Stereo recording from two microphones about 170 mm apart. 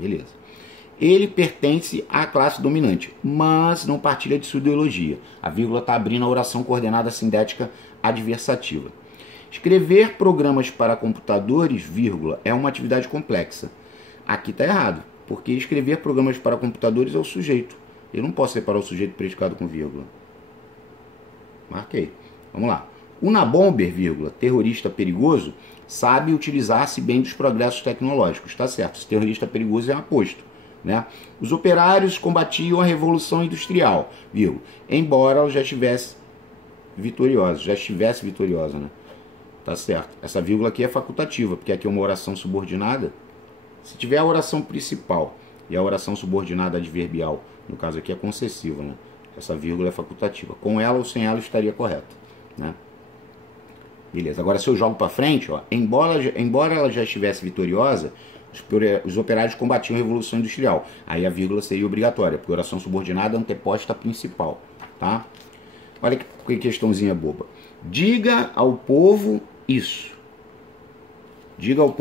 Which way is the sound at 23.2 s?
50° left (ahead or behind).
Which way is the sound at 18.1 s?
50° left (ahead or behind).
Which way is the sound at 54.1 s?
45° left (ahead or behind).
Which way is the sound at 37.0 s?
50° left (ahead or behind).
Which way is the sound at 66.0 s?
50° left (ahead or behind).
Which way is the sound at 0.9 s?
50° left (ahead or behind).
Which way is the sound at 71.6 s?
55° left (ahead or behind).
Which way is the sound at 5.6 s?
30° left (ahead or behind).